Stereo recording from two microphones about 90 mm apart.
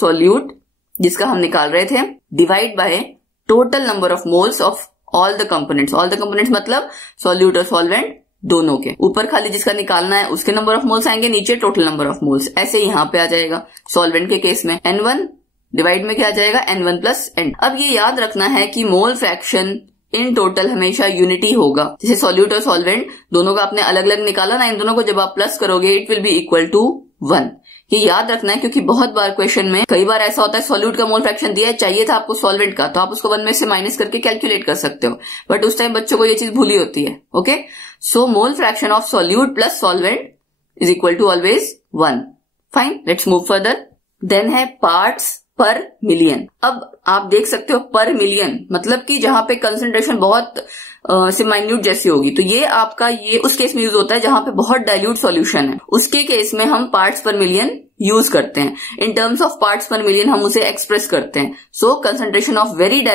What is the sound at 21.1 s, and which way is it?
Speech, 35° left (ahead or behind).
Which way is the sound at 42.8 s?
25° left (ahead or behind).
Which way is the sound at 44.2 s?
35° left (ahead or behind).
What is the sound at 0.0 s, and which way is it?
Speech, 35° left (ahead or behind).